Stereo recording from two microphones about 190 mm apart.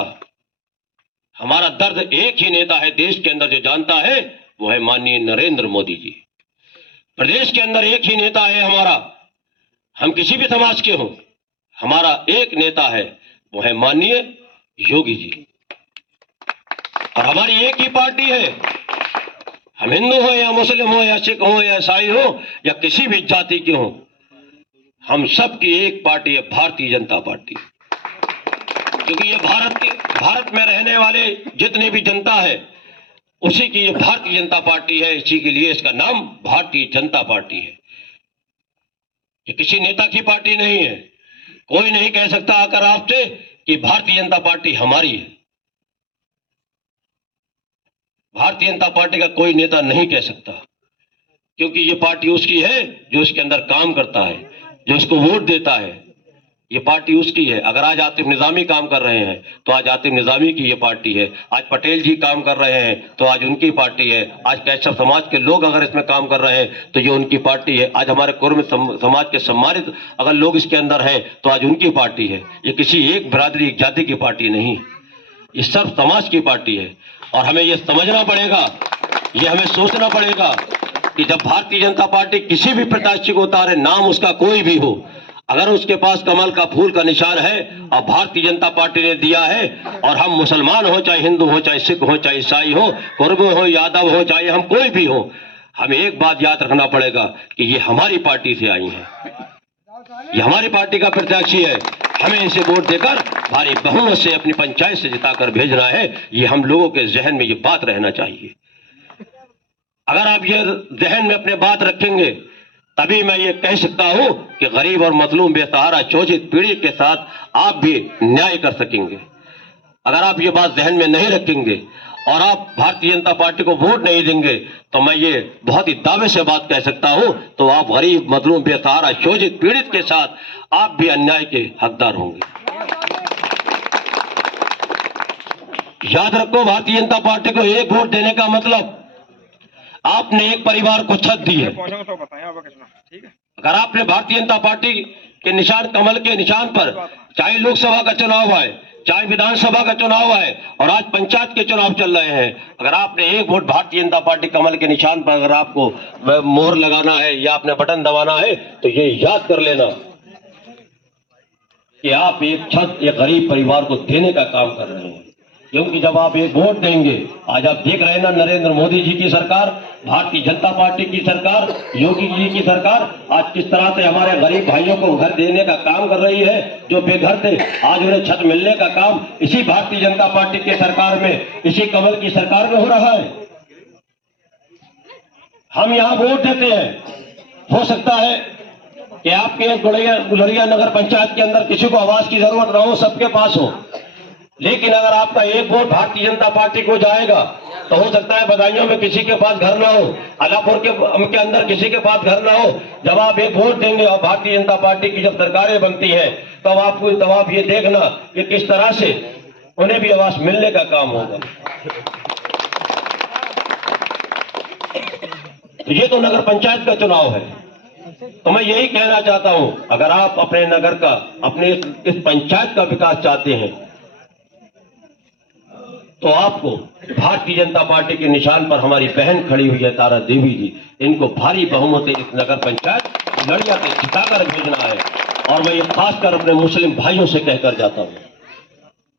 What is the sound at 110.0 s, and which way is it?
A man's voice, 55° right (ahead or behind).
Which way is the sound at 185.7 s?
15° left (ahead or behind).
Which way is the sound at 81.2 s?
50° right (ahead or behind).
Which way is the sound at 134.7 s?
25° right (ahead or behind).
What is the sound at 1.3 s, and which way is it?
A man's voice, 65° right (ahead or behind).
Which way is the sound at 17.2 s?
65° right (ahead or behind).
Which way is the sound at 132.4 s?
30° left (ahead or behind).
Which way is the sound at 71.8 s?
50° right (ahead or behind).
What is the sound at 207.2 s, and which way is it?
A man's voice, 40° left (ahead or behind).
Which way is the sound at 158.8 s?
40° left (ahead or behind).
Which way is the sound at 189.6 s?
15° left (ahead or behind).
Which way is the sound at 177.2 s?
55° left (ahead or behind).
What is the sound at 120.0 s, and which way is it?
A man's voice, 55° right (ahead or behind).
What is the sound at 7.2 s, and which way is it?
A man's voice, 65° right (ahead or behind).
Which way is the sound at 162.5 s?
40° left (ahead or behind).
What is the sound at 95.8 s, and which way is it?
A man's voice, 55° right (ahead or behind).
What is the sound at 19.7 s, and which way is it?
A man's voice, 60° right (ahead or behind).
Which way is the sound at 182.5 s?
30° left (ahead or behind).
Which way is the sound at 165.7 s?
20° left (ahead or behind).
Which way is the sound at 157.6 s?
30° right (ahead or behind).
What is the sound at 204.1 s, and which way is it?
A man's voice, 30° left (ahead or behind).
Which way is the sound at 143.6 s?
50° right (ahead or behind).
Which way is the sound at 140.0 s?
50° right (ahead or behind).